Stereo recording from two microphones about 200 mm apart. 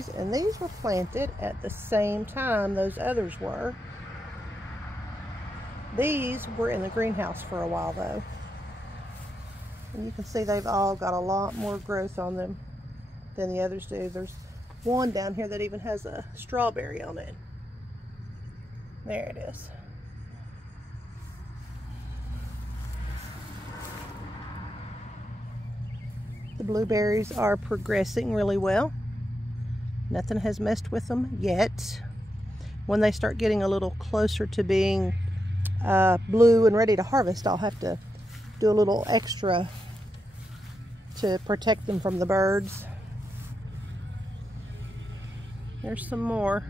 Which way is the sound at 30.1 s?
Centre (ahead or behind).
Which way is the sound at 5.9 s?
10° right (ahead or behind).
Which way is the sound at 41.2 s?
20° right (ahead or behind).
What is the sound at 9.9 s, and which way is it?
Speech, 15° right (ahead or behind).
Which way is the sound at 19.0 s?
5° right (ahead or behind).